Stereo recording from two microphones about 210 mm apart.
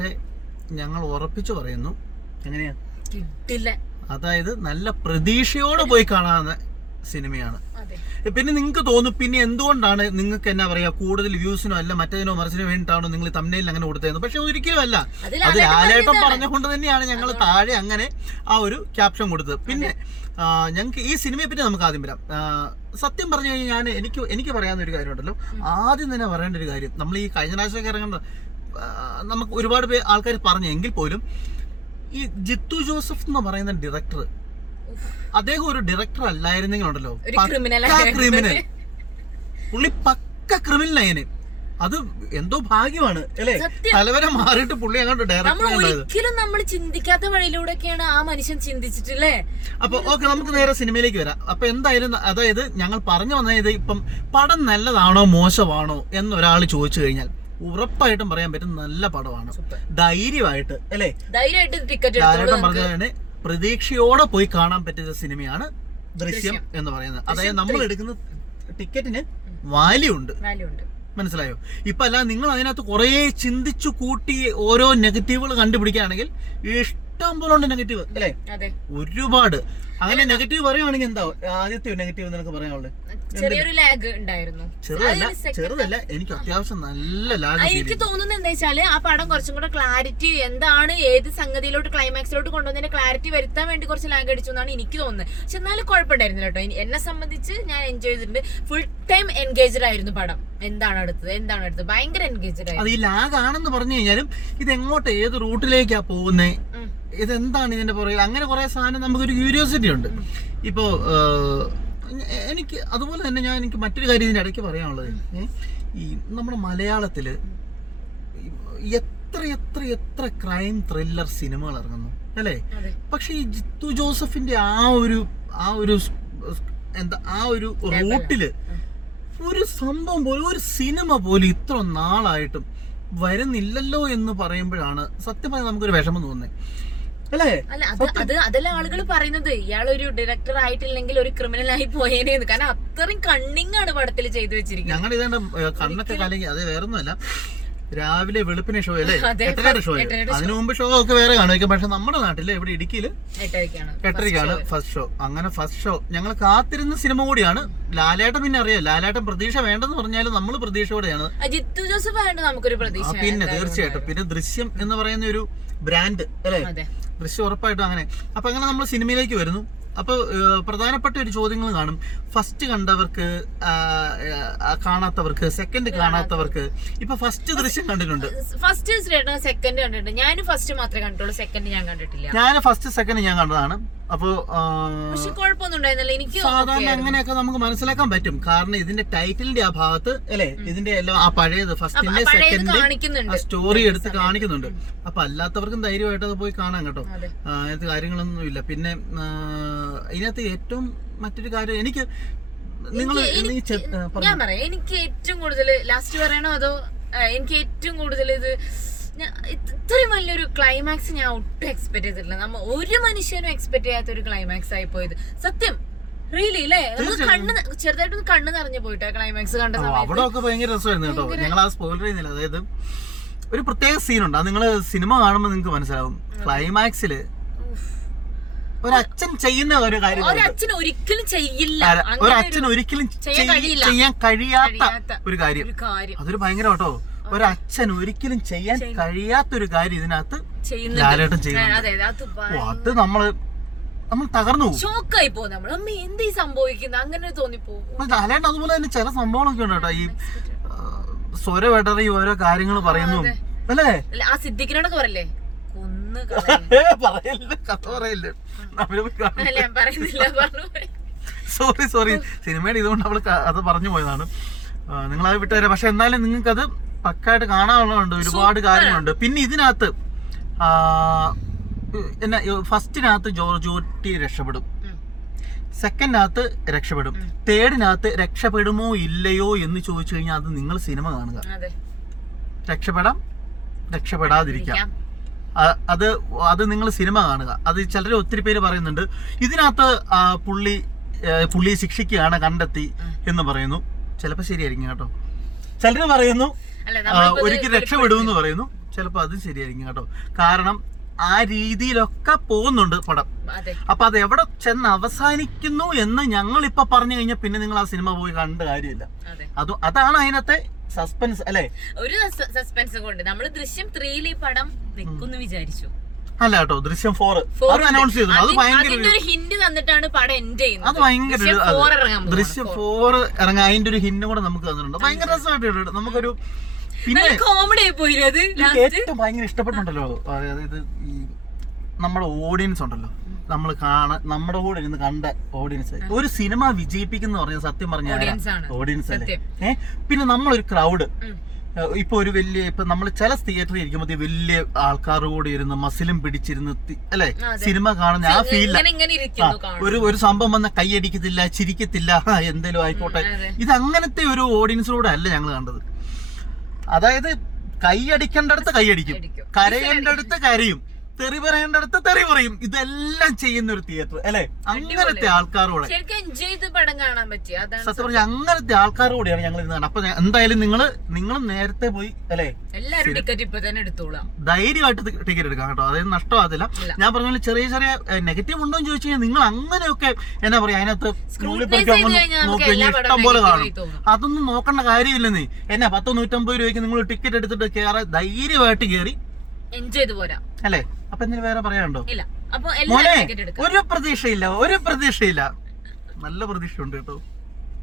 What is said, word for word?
ഞങ്ങൾ ഉറപ്പിച്ചു പറയുന്നു. എങ്ങനെയാ കിട്ടില്ല, അതായത് നല്ല പ്രതീക്ഷയോടെ പോയി കാണാവുന്ന സിനിമയാണ്. പിന്നെ നിങ്ങൾക്ക് തോന്നും പിന്നെ എന്തുകൊണ്ടാണ് നിങ്ങൾക്ക് എന്നാ പറയാ കൂടുതൽ വ്യൂസിനോ അല്ല മറ്റേതിനോ മറിച്ചിനോ വേണ്ടിയിട്ടാണോ നിങ്ങൾ തംബ്നെയിൽ അങ്ങനെ കൊടുത്തതെന്ന്. പക്ഷെ ഒരിക്കലും അല്ല, അത് ലാലേട്ടൻ പറഞ്ഞുകൊണ്ട് തന്നെയാണ് ഞങ്ങൾ താഴെ അങ്ങനെ ആ ഒരു ക്യാപ്ഷൻ കൊടുത്തത്. പിന്നെ ഞങ്ങൾക്ക് ഈ സിനിമയെ പറ്റി നമുക്ക് ആദ്യം വരാം. സത്യം പറഞ്ഞു കഴിഞ്ഞാൽ ഞാൻ എനിക്ക് എനിക്ക് പറയാവുന്ന ഒരു കാര്യമുണ്ടല്ലോ, ആദ്യം തന്നെ പറയേണ്ട ഒരു കാര്യം, നമ്മൾ ഈ കഴിഞ്ഞ പ്രാവശ്യമൊക്കെ ഇറങ്ങേണ്ട നമുക്ക് ഒരുപാട് പേര് ആൾക്കാർ പറഞ്ഞു എങ്കിൽ പോലും ഈ ജിത്തു ജോസഫ് എന്ന് പറയുന്ന ഡയറക്ടർ, അദ്ദേഹം ഒരു ഡയറക്ടർ അല്ലായിരുന്നെങ്കിലുണ്ടല്ലോ ക്രിമിനൽ, പുള്ളി പക്ക ക്രിമിനലായനെ. അത് എന്തോ ഭാഗ്യമാണ് അല്ലേ, തലവരെ മാറിയിട്ട് പുള്ളി അങ്ങോട്ട് ഡയറക്ടർ. ഒരിക്കലും നമ്മൾ ചിന്തിക്കാത്ത വഴിയിലൂടെയൊക്കെയാണ് ആ മനുഷ്യൻ ചിന്തിച്ചിട്ടില്ലേ. അപ്പൊ ഓക്കെ, നമുക്ക് നേരെ സിനിമയിലേക്ക് വരാം. അപ്പൊ എന്തായാലും അതായത് ഞങ്ങൾ പറഞ്ഞു വന്നത്, ഇപ്പം പടം നല്ലതാണോ മോശമാണോ എന്നൊരാൾ ചോദിച്ചു കഴിഞ്ഞാൽ ഉറപ്പായിട്ടും പറയാൻ പറ്റും നല്ല പടമാണ്. ധൈര്യമായിട്ട് അല്ലേ, ധൈര്യമായിട്ട് പറഞ്ഞതാണ്, പ്രതീക്ഷയോടെ പോയി കാണാൻ പറ്റുന്ന സിനിമയാണ് ദൃശ്യം എന്ന് പറയുന്നത്. അതായത് നമ്മൾ എടുക്കുന്ന ടിക്കറ്റിന് വാല്യൂ ഉണ്ട്, മനസ്സിലായോ? ഇപ്പൊ അല്ല നിങ്ങൾ അതിനകത്ത് കുറെ ചിന്തിച്ചു കൂട്ടി ഓരോ നെഗറ്റീവുകൾ കണ്ടുപിടിക്കുകയാണെങ്കിൽ ഇഷ്ടം പോലെ ഉണ്ട് നെഗറ്റീവ് അല്ലേ, ഒരുപാട്. അങ്ങനെ നെഗറ്റീവ് പറയുവാണെങ്കിൽ എന്താ ആദ്യത്തെ നെഗറ്റീവ് നിനക്ക് പറയാനുള്ളത്? ചെറിയൊരു ലാഗ് ഉണ്ടായിരുന്നു. ചെറുതല്ല ചെറുതല്ല എനിക്ക് അത്യാവശ്യം നല്ല ലാഗ്. എനിക്ക് തോന്നുന്നത് എന്താ വെച്ചാല് ആ പടം കുറച്ചും കൂടെ ക്ലാരിറ്റി, എന്താണ് ഏത് സംഗതിയിലോട്ട് ക്ലൈമാക്സിലോട്ട് കൊണ്ടുവന്നതിന്റെ ക്ലാരിറ്റി വരുത്താൻ വേണ്ടി കുറച്ച് ലാഗ് അടിച്ചു എന്നാണ് എനിക്ക് തോന്നുന്നത്. പക്ഷെ എന്നാലും കുഴപ്പമുണ്ടായിരുന്നില്ല കേട്ടോ. എന്നെ സംബന്ധിച്ച് ഞാൻ എൻജോയ് ചെയ്തിട്ടുണ്ട്. ഫുൾ ടൈം എൻഗേജ്ഡ് ആയിരുന്നു പടം. എന്താണ് അടുത്തത് എന്താണ് അടുത്തത് ഭയങ്കര എൻഗേജ്ഡ് ആയിരുന്നു. അത് ഈ ലാഗ് ആണെന്ന് പറഞ്ഞു കഴിഞ്ഞാലും ഇത് എങ്ങോട്ട് ഏത് റൂട്ടിലേക്കാ പോകുന്നേ, ഇതെന്താണ് ഇതിന്റെ പുറകിൽ, അങ്ങനെ കുറെ സാധനം നമുക്കൊരു ക്യൂരിയോസിറ്റി ഉണ്ട്. ഇപ്പോ എനിക്ക് അതുപോലെ തന്നെ ഞാൻ എനിക്ക് മറ്റൊരു കാര്യം ഇതിന്റെ ഇടയ്ക്ക് പറയാനുള്ളത്, ഈ നമ്മുടെ മലയാളത്തില് എത്ര എത്ര എത്ര ക്രൈം ത്രില്ലർ സിനിമകൾ ഇറങ്ങുന്നു അല്ലേ. പക്ഷെ ഈ ജിത്തു ജോസഫിന്റെ ആ ഒരു ആ ഒരു എന്താ ആ ഒരു റൂട്ടില് ഒരു സംഭവം പോലും ഒരു സിനിമ പോലും ഇത്ര നാളായിട്ടും വരുന്നില്ലല്ലോ എന്ന് പറയുമ്പോഴാണ് സത്യം പറഞ്ഞാൽ നമുക്കൊരു വിഷമം തോന്നുന്നത് അല്ലേ. അത് അതല്ല ആളുകൾ പറയുന്നത്, ഇയാളൊരു ഡയറക്ടർ ആയിട്ടില്ലെങ്കിൽ ഒരു ക്രിമിനൽ ആയി പോയേനെന്ന്. കാരണം അത്രയും കണ്ണിങ് ആണ് പടത്തിൽ ചെയ്തു വെച്ചിരിക്കുന്നത്. ഞങ്ങൾ ഇതാണ്ട് കണ്ണൊക്കെ കലങ്ങി. അത് വേറൊന്നുമല്ല, രാവിലെ വെളുപ്പിന് ഷോ അല്ലേ, എട്ടര ഷോ. അതിനു മുമ്പ് ഷോ ഒക്കെ വേറെ കാണിക്കും. പക്ഷെ നമ്മുടെ നാട്ടില് ഇവിടെ ഇടുക്കിയില് എട്ടരയ്ക്കാണ് ഫസ്റ്റ് ഷോ. അങ്ങനെ ഫസ്റ്റ് ഷോ ഞങ്ങൾ കാത്തിരുന്ന സിനിമ കൂടിയാണ്. ലാലേട്ടൻ പിന്നെ അറിയാം, ലാലേട്ടൻ പ്രതീക്ഷ വേണ്ടെന്ന് പറഞ്ഞാലും നമ്മൾ പ്രതീക്ഷയോടെയാണ്. ജിത്തു ജോസഫ് നമുക്കൊരു പ്രതീക്ഷ. പിന്നെ തീർച്ചയായിട്ടും പിന്നെ ദൃശ്യം എന്ന് പറയുന്ന ഒരു ബ്രാൻഡ് അല്ലേ, ദൃശ്യം ഉറപ്പായിട്ടും അങ്ങനെ. അപ്പൊ അങ്ങനെ നമ്മൾ സിനിമയിലേക്ക് വരുന്നു. അപ്പൊ പ്രധാനപ്പെട്ട ഒരു ചോദ്യങ്ങൾ കാണും. ഫസ്റ്റ് കണ്ടവർക്ക്, കാണാത്തവർക്ക്, സെക്കൻഡ് കാണാത്തവർക്ക്. ഇപ്പൊ ഫസ്റ്റ് ദൃശ്യം കണ്ടിട്ടുണ്ട്, ഫസ്റ്റ് സെക്കൻഡ് കണ്ടിട്ടുണ്ട്. ഞാൻ ഫസ്റ്റ് മാത്രമേ കണ്ടുള്ളൂ, സെക്കൻഡ് ഞാൻ കണ്ടിട്ടില്ല. ഞാൻ ഫസ്റ്റ് സെക്കൻഡ് ഞാൻ കണ്ടതാണ്. അപ്പൊ സാധാരണ അങ്ങനെയൊക്കെ നമുക്ക് മനസ്സിലാക്കാൻ പറ്റും. കാരണം ഇതിന്റെ ടൈറ്റിലിന്റെ ആ ഭാഗത്ത് അല്ലെ, ഇതിന്റെ എല്ലാം ആ പഴയത് ഫസ്റ്റിന്റെ സെക്കൻഡ് സ്റ്റോറി എടുത്ത് കാണിക്കുന്നുണ്ട്. അപ്പൊ അല്ലാത്തവർക്കും ധൈര്യമായിട്ട് അത് പോയി കാണാം കേട്ടോ, അതിനകത്ത് കാര്യങ്ങളൊന്നും ഇല്ല. പിന്നെ ഇതിനകത്ത് ഏറ്റവും മറ്റൊരു കാര്യം, എനിക്ക് ഞാൻ പറയാം, എനിക്ക് ഏറ്റവും കൂടുതൽ ലാസ്റ്റ് പറയണോ അതോ എനിക്ക് ഏറ്റവും കൂടുതൽ ഇത് ഇത്രയും വലിയൊരു ക്ലൈമാക്സ് ഞാൻ ഒട്ടും എക്സ്പെക്ട് ചെയ്തിട്ടില്ല. നമ്മ ഒരു മനുഷ്യനും എക്സ്പെക്ട് ചെയ്യാത്ത ഒരു ക്ലൈമാക്സ് ആയി പോയത് സത്യം. റിയലി അല്ലേ, നമുക്ക് കണ്ണ് ചെറുതായിട്ടൊന്ന് കണ്ണ് നിറഞ്ഞു പോയിട്ടാ ക്ലൈമാക്സ് കണ്ട സമയത്ത്. ഭയങ്കര രസമായിരുന്നു കേട്ടോ. ഞങ്ങൾ ആ സ്പോയിലർ ചെയ്യുന്നില്ല. അതായത് ഒരു പ്രത്യേക സീനുണ്ട്, അത് നിങ്ങള് സിനിമ കാണുമ്പോൾ നിങ്ങൾക്ക് മനസ്സിലാവും. ക്ലൈമാക്സില് ഒരച്ഛൻ ചെയ്യുന്ന ഒരു കാര്യം ഒരച്ഛൻ ഒരിക്കലും ചെയ്യില്ല, ഒരച്ഛൻ ഒരിക്കലും ചെയ്യാൻ കഴിയാത്ത ഒരു കാര്യം. അതൊരു ഭയങ്കര കേട്ടോ. ഒരച്ഛൻ ഒരിക്കലും ചെയ്യാൻ കഴിയാത്തൊരു കാര്യം ഇതിനകത്ത് ലാലേട്ടൻ ചെയ്യുന്നു. അത് നമ്മള് നമ്മൾ തകർന്നു ഷോക്കായി പോകും. നമ്മൾ അമ്മ എന്തീ സംഭവിക്കുന്നത് അങ്ങനെ തോന്നിപ്പോ. ലാലേട്ടൻ അതുപോലെ തന്നെ ചില സംഭവങ്ങളൊക്കെ ഉണ്ട് കേട്ടോ. ഈ സ്വരവേട്ടറി ഓരോ കാര്യങ്ങൾ പറയുന്നു അല്ലേ. ആ സിദ്ദിഖിനോടൊക്കെ പറയല്ലേ കൊന്ന് പറയല്ലേ കഥ പറയല്ലേ. സോറി സോറി സിനിമയുടെ ഇതുകൊണ്ട് അവള് അത് പറഞ്ഞു പോയതാണ്. നിങ്ങളത് വിട്ടുതരാം. പക്ഷെ എന്നാലും നിങ്ങൾക്ക് അത് പക്കായിട്ട് കാണാനുള്ളതുണ്ട്, ഒരുപാട് കാര്യങ്ങളുണ്ട്. പിന്നെ ഇതിനകത്ത് എന്നാ ഫസ്റ്റിനകത്ത് ജോർജ് രക്ഷപ്പെടും, സെക്കൻഡിനകത്ത് രക്ഷപ്പെടും, തേർഡിനകത്ത് രക്ഷപ്പെടുമോ ഇല്ലയോ എന്ന് ചോദിച്ചു കഴിഞ്ഞാൽ അത് നിങ്ങൾ സിനിമ കാണുക. രക്ഷപ്പെടാം, രക്ഷപ്പെടാതിരിക്കാം, അത് അത് നിങ്ങൾ സിനിമ കാണുക. അത് ചിലർ ഒത്തിരി പേര് പറയുന്നുണ്ട് ഇതിനകത്ത് പുള്ളി പുള്ളിയെ ശിക്ഷിക്കുകയാണ് കണ്ടെത്തി എന്ന് പറയുന്നു. ചിലപ്പോൾ ശരിയായിരിക്കും കേട്ടോ. ചിലർ പറയുന്നു ഒരിക്കലും രക്ഷപ്പെടുമെന്ന് പറയുന്നു, ചിലപ്പോൾ അതും ശരിയായിരിക്കും കേട്ടോ. കാരണം ആ രീതിയിലൊക്കെ പോകുന്നുണ്ട് പടം. അപ്പൊ അത് എവിടെ ചെന്ന് അവസാനിക്കുന്നു എന്ന് ഞങ്ങൾ ഇപ്പൊ പറഞ്ഞു കഴിഞ്ഞാൽ പിന്നെ നിങ്ങൾ ആ സിനിമ പോയി കണ്ട കാര്യമില്ല. അത് അതാണ് അതിനകത്തെ സസ്പെൻസ് അല്ലെ. ഒരു സസ്പെൻസ് കൊണ്ട് നമ്മൾ ദൃശ്യം ത്രീയിൽ ഈ പടം നിൽക്കുന്നു വിചാരിച്ചു. അല്ല കേട്ടോ, ദൃശ്യം ഫോർ അത് അനൗൺസ് ചെയ്തു. അത് ഭയങ്കര ഹിന്റ് തന്നിട്ടാണ് പടം എൻഡ് ചെയ്യുന്നത്. അത് ഭയങ്കര ദൃശ്യം ഫോർ ഇറങ്ങാൻ അതിന്റെ ഒരു ഹിന്റ് കൂടെ നമുക്ക് തന്നിട്ടുണ്ട്. ഭയങ്കര രസമായിട്ട് നമുക്കൊരു പിന്നെ കോമഡി ആയി പോയി. അത് ഏറ്റവും ഭയങ്കര ഇഷ്ടപ്പെട്ടുണ്ടല്ലോ. അതായത് ഈ നമ്മുടെ ഓഡിയൻസ് ഉണ്ടല്ലോ, നമ്മൾ കാണാൻ നമ്മുടെ കൂടെ ഇരുന്ന് കണ്ട ഓഡിയൻസ്. ഒരു സിനിമ വിജയിപ്പിക്കുന്ന പറഞ്ഞാൽ സത്യം പറഞ്ഞാൽ ഓഡിയൻസ് അല്ലേ. ഏഹ് പിന്നെ നമ്മളൊരു ക്രൗഡ് ഇപ്പൊ ഒരു വലിയ ഇപ്പൊ നമ്മൾ ചില തിയേറ്ററിൽ ഇരിക്കുമ്പോ വലിയ ആൾക്കാരുടെ കൂടെ ഇരുന്ന് മസിലും പിടിച്ചിരുന്ന് അല്ലെ സിനിമ കാണുന്ന ആ ഫീൽ. ഒരു ഒരു സംഭവം വന്ന കൈയടിക്കത്തില്ല, ചിരിക്കത്തില്ല, എന്തേലും ആയിക്കോട്ടെ. ഇത് അങ്ങനത്തെ ഒരു ഓഡിയൻസിലൂടെ അല്ല ഞങ്ങൾ കണ്ടത്. അതായത് കൈയടിക്കേണ്ടടുത്ത് കൈയടിക്കും, കരയേണ്ടടുത്ത് കരയും, തെറി പറയേണ്ടടുത്ത് തെറി പറയും. ഇതെല്ലാം ചെയ്യുന്ന ഒരു തിയേറ്റർ അല്ലെ. അങ്ങനത്തെ ആൾക്കാരോടെ സത്യം പറഞ്ഞ അങ്ങനത്തെ ആൾക്കാരോടെയാണ് ഞങ്ങൾ ഇന്ന് കണ്ടത്. അപ്പൊ എന്തായാലും നിങ്ങള് നിങ്ങളും നേരത്തെ പോയി അല്ലെ ധൈര്യമായിട്ട് ടിക്കറ്റ് എടുക്കാം കേട്ടോ. അതായത് നഷ്ടമാകത്തില്ല. ഞാൻ പറഞ്ഞ ചെറിയ ചെറിയ നെഗറ്റീവ് ഉണ്ടോ എന്ന് ചോദിച്ചു കഴിഞ്ഞാൽ നിങ്ങൾ അങ്ങനെയൊക്കെ എന്നാ പറയാ അതിനകത്ത് നോക്കി ഇഷ്ടം പോലെ കാണും. അതൊന്നും നോക്കേണ്ട കാര്യമില്ലെന്നേ. എന്നാ പത്തോ നൂറ്റമ്പത് രൂപയ്ക്ക് നിങ്ങൾ ടിക്കറ്റ് എടുത്തിട്ട് കയറി ധൈര്യമായിട്ട് കയറി എൻജോയ് ചെയ്ത് പോരാ അല്ലേ. അപ്പൊ എന്തിനു വേറെ പറയാനുണ്ടോ? മോനെ ഒരു പ്രതീക്ഷയില്ല, ഒരു പ്രതീക്ഷയില്ല. നല്ല പ്രതീക്ഷ ഉണ്ട് കേട്ടോ.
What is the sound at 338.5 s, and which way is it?
Speech, 20° left (ahead or behind).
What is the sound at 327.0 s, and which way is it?
Speech, 20° left (ahead or behind).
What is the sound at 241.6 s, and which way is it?
Speech, 20° left (ahead or behind).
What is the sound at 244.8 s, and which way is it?
Speech, 20° left (ahead or behind).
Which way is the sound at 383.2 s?
Centre (ahead or behind).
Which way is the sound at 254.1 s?
25° left (ahead or behind).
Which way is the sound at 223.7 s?
Centre (ahead or behind).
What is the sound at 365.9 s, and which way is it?
Speech, 20° left (ahead or behind).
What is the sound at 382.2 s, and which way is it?
Speech, 20° left (ahead or behind).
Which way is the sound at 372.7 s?
20° left (ahead or behind).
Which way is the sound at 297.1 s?
Centre (ahead or behind).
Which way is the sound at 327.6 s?
20° left (ahead or behind).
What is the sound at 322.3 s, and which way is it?
Speech, centre (ahead or behind).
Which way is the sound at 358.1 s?
Centre (ahead or behind).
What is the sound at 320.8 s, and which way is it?
Speech, centre (ahead or behind).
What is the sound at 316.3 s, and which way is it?
Speech, centre (ahead or behind).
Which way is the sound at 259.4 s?
20° left (ahead or behind).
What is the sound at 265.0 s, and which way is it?
Speech, 5° right (ahead or behind).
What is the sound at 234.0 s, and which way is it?
Speech, 5° right (ahead or behind).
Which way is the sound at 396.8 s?
5° right (ahead or behind).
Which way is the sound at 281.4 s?
20° left (ahead or behind).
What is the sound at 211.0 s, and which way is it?
Speech, 20° left (ahead or behind).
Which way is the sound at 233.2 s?
20° left (ahead or behind).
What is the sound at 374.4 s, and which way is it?
Speech, centre (ahead or behind).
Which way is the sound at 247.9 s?
Centre (ahead or behind).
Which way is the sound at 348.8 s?
20° left (ahead or behind).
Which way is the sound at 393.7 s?
Centre (ahead or behind).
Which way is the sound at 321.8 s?
25° left (ahead or behind).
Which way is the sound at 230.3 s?
20° left (ahead or behind).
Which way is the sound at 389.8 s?
20° left (ahead or behind).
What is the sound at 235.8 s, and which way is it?
Speech, 20° left (ahead or behind).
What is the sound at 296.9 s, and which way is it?
A man's voice, 25° left (ahead or behind).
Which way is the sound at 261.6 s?
Centre (ahead or behind).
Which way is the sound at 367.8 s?
Centre (ahead or behind).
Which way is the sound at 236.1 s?
Centre (ahead or behind).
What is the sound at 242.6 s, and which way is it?
Speech, centre (ahead or behind).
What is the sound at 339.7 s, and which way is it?
A man's voice, centre (ahead or behind).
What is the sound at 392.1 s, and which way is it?
A woman's voice, 20° left (ahead or behind).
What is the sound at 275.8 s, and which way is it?
Speech, centre (ahead or behind).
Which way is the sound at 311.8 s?
20° left (ahead or behind).